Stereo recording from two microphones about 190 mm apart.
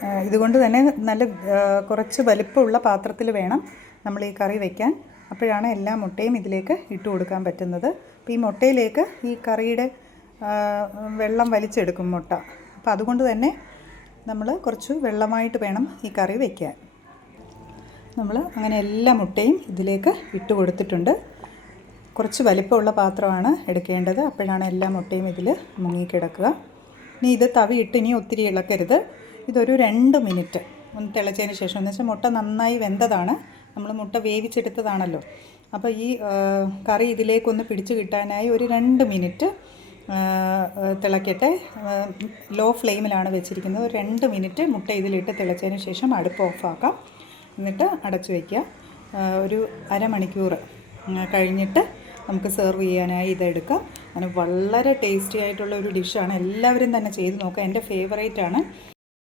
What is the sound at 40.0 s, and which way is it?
A woman's voice, 25° left (ahead or behind).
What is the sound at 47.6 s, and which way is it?
A woman's voice, 30° left (ahead or behind).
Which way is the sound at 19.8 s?
20° left (ahead or behind).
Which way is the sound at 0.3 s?
15° left (ahead or behind).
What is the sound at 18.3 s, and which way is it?
A woman's voice, 25° left (ahead or behind).